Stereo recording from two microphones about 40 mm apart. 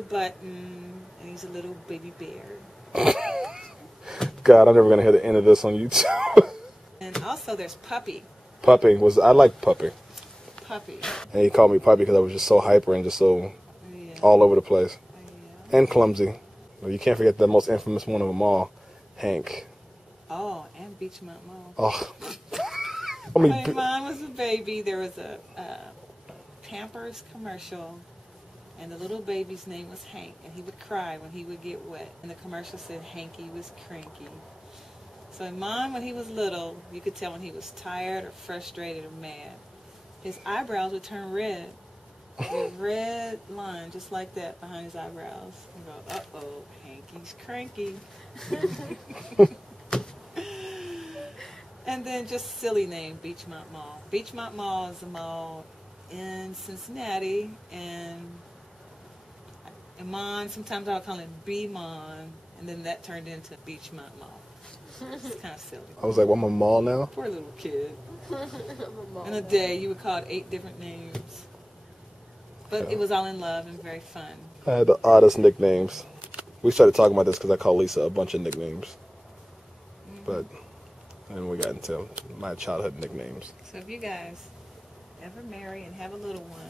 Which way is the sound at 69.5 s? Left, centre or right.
Centre.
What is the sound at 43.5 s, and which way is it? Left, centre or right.
Speech, centre.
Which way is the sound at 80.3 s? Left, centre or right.
Centre.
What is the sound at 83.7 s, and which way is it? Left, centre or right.
Speech, centre.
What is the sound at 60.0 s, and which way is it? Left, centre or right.
Speech, centre.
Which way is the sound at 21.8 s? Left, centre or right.
Centre.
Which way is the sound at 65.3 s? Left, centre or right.
Centre.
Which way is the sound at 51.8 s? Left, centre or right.
Centre.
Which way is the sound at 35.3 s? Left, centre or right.
Centre.